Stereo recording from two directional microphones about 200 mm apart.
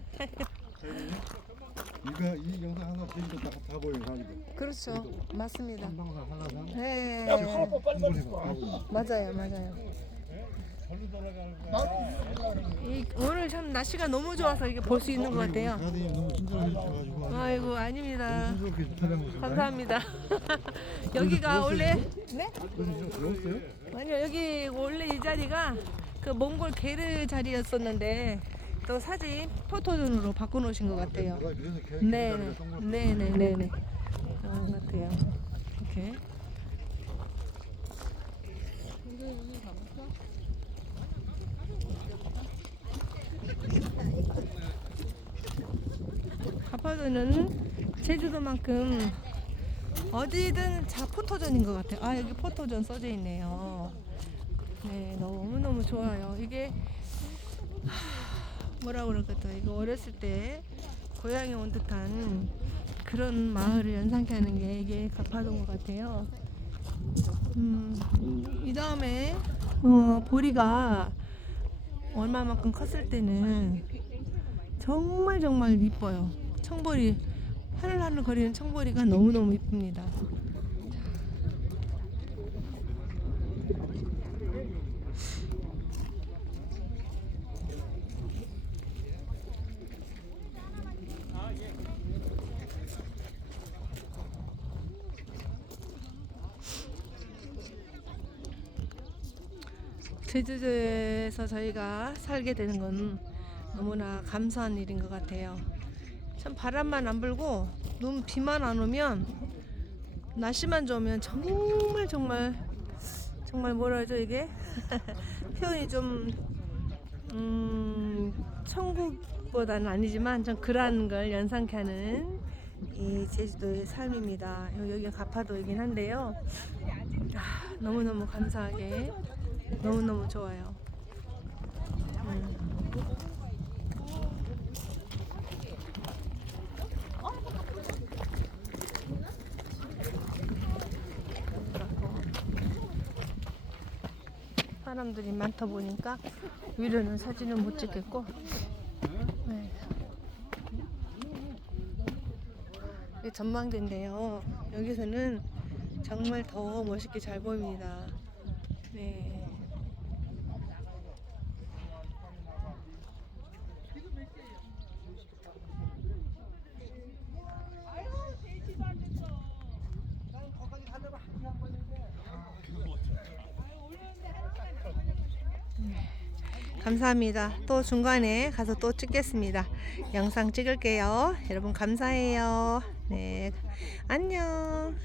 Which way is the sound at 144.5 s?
Centre (ahead or behind).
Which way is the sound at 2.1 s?
5° left (ahead or behind).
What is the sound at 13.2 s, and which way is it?
Speech, 5° left (ahead or behind).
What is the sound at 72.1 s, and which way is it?
Speech, 5° right (ahead or behind).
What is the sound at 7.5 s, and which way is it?
Speech, 30° right (ahead or behind).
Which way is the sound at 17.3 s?
Centre (ahead or behind).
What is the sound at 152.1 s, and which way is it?
Basketball bounce, centre (ahead or behind).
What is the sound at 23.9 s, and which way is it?
Speech, 10° left (ahead or behind).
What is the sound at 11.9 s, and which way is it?
Speech, 55° right (ahead or behind).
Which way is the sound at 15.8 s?
35° left (ahead or behind).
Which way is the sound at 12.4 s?
35° right (ahead or behind).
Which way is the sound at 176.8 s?
Centre (ahead or behind).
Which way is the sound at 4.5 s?
20° left (ahead or behind).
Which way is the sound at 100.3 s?
5° left (ahead or behind).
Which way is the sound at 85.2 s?
5° right (ahead or behind).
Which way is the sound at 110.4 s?
Centre (ahead or behind).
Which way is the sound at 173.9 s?
35° left (ahead or behind).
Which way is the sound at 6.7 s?
15° left (ahead or behind).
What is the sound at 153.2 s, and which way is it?
Speech, centre (ahead or behind).